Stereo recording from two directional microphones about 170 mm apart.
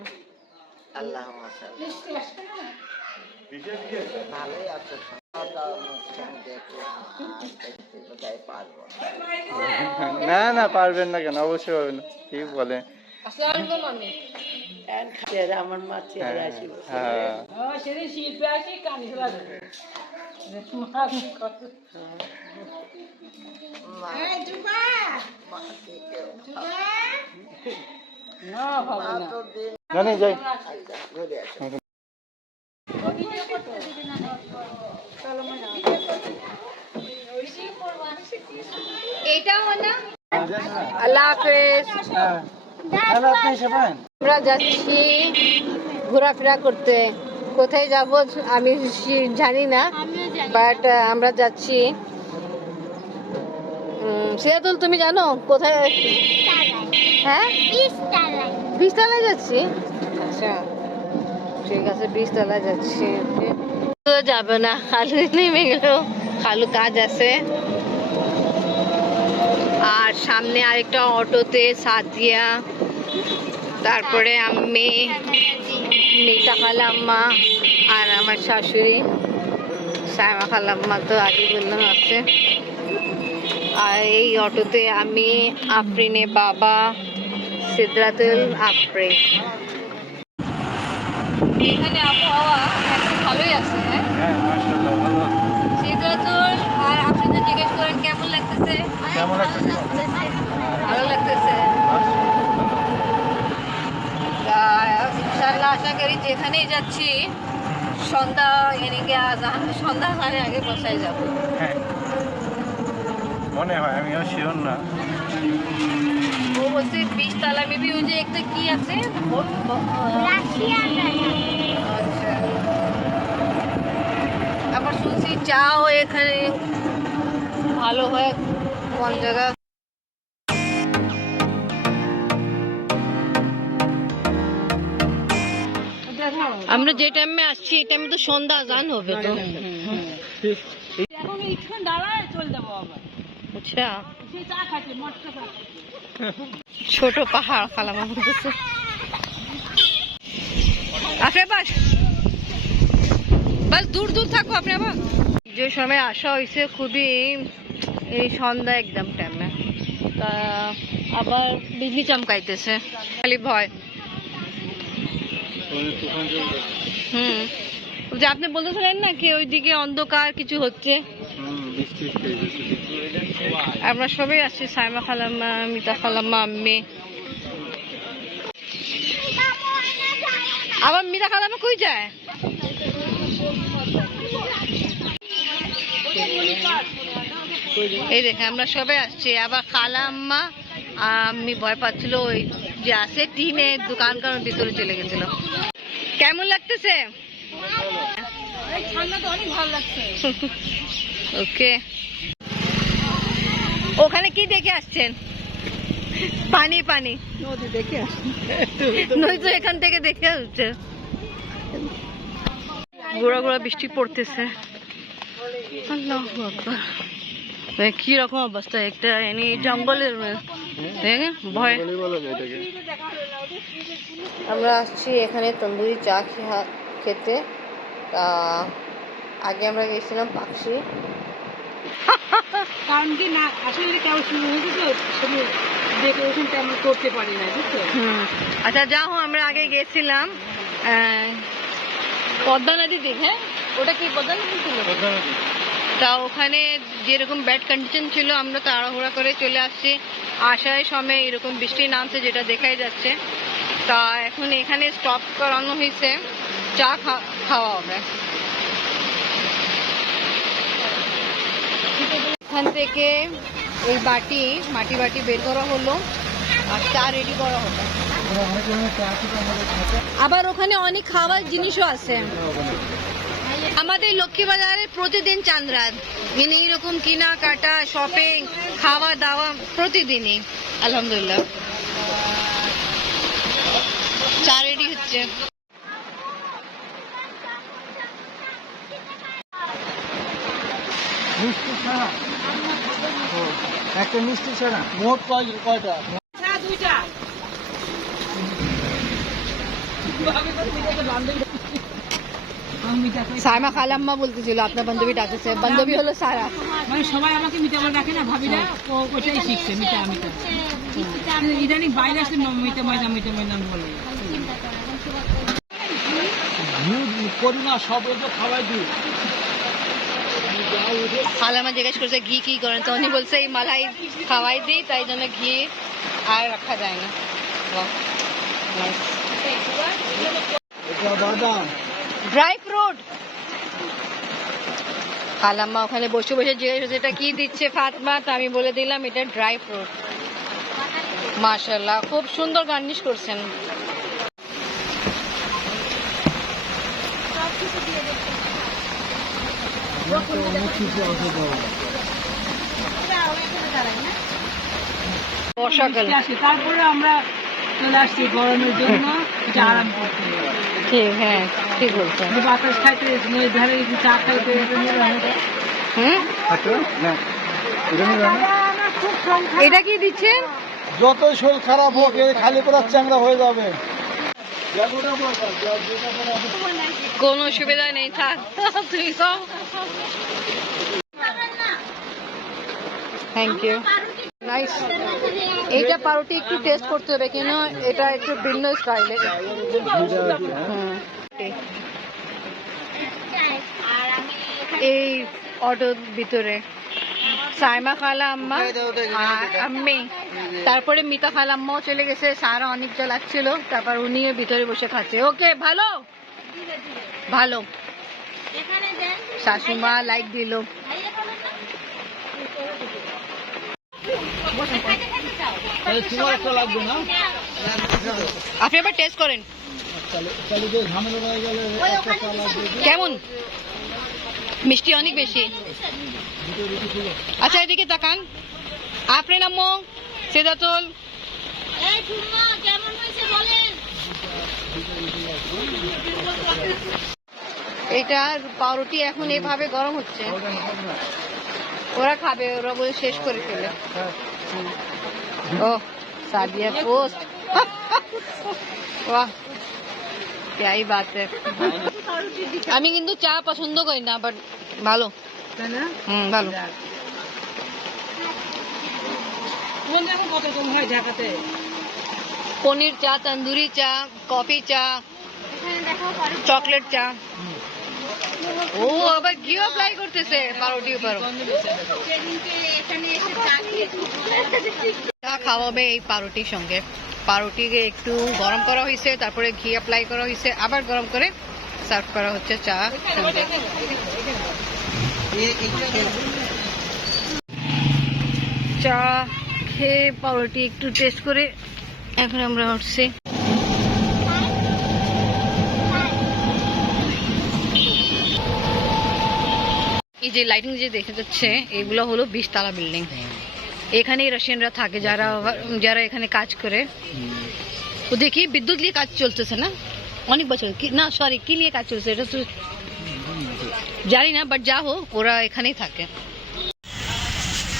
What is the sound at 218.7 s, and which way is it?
Speech, 15° right (ahead or behind).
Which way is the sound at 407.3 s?
25° right (ahead or behind).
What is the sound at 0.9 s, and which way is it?
Speech, centre (ahead or behind).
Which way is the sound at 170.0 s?
20° right (ahead or behind).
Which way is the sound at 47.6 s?
10° right (ahead or behind).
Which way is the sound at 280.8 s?
10° right (ahead or behind).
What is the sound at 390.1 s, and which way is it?
Speech, 30° right (ahead or behind).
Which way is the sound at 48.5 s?
25° right (ahead or behind).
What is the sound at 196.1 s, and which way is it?
Speech, 10° right (ahead or behind).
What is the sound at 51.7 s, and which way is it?
Speech, 35° right (ahead or behind).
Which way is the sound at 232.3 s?
15° right (ahead or behind).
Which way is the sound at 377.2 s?
Centre (ahead or behind).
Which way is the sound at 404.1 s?
30° right (ahead or behind).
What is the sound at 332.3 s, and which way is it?
A man's voice, centre (ahead or behind).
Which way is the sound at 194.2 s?
10° right (ahead or behind).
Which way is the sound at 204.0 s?
10° right (ahead or behind).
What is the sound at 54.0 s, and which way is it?
A woman's voice, 25° right (ahead or behind).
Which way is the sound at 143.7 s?
10° right (ahead or behind).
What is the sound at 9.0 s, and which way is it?
Speech, 60° left (ahead or behind).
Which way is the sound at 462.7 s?
20° right (ahead or behind).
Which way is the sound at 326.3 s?
Centre (ahead or behind).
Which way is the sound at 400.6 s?
30° right (ahead or behind).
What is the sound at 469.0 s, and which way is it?
Speech, 5° left (ahead or behind).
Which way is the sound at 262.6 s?
10° right (ahead or behind).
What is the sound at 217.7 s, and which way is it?
Speech, 15° right (ahead or behind).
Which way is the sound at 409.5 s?
20° right (ahead or behind).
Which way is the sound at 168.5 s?
35° right (ahead or behind).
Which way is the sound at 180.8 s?
15° right (ahead or behind).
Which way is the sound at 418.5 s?
Centre (ahead or behind).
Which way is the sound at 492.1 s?
30° right (ahead or behind).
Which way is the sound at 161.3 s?
40° right (ahead or behind).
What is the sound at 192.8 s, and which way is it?
A woman's voice, 10° left (ahead or behind).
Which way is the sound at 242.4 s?
30° right (ahead or behind).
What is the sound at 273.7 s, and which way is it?
Speech, 30° right (ahead or behind).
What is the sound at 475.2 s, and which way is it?
Speech, 5° right (ahead or behind).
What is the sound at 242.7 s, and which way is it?
A woman's voice, 40° right (ahead or behind).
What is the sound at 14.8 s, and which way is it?
Speech, 45° right (ahead or behind).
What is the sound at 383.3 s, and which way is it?
A woman's voice, 5° right (ahead or behind).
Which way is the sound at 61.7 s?
20° right (ahead or behind).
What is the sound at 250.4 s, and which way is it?
Speech, 10° right (ahead or behind).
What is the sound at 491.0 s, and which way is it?
Speech, 10° right (ahead or behind).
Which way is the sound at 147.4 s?
10° right (ahead or behind).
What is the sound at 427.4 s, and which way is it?
A woman's voice, 20° right (ahead or behind).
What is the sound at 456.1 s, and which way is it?
Speech, 15° right (ahead or behind).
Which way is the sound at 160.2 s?
30° right (ahead or behind).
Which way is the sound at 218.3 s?
45° right (ahead or behind).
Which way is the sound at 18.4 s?
30° left (ahead or behind).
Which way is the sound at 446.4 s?
5° right (ahead or behind).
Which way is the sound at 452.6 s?
25° right (ahead or behind).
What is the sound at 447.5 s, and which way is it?
Whimper, 5° right (ahead or behind).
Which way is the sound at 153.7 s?
Centre (ahead or behind).